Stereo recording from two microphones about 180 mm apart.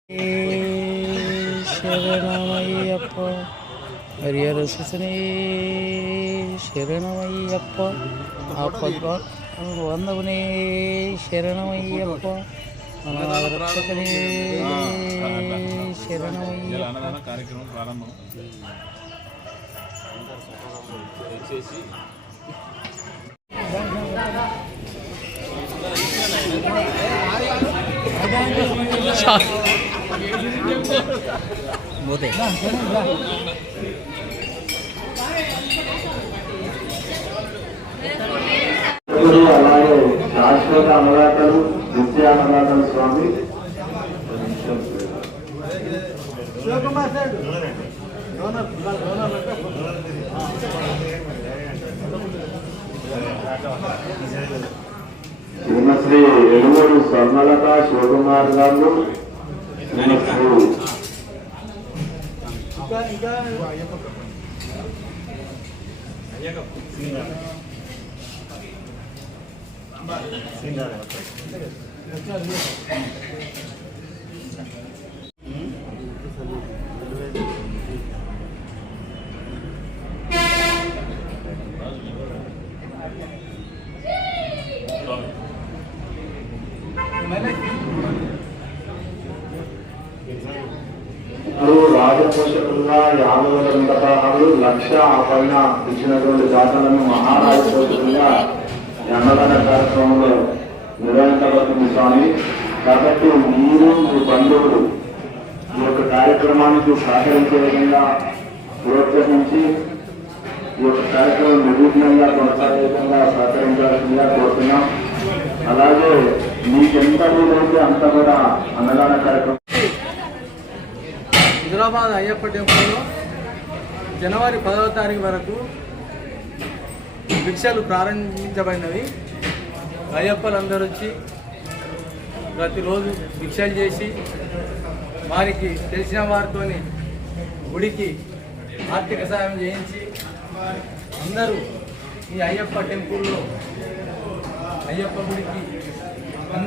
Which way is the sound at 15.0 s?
15° right (ahead or behind).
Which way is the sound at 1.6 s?
15° right (ahead or behind).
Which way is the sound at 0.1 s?
15° right (ahead or behind).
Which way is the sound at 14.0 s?
15° right (ahead or behind).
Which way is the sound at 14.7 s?
Centre (ahead or behind).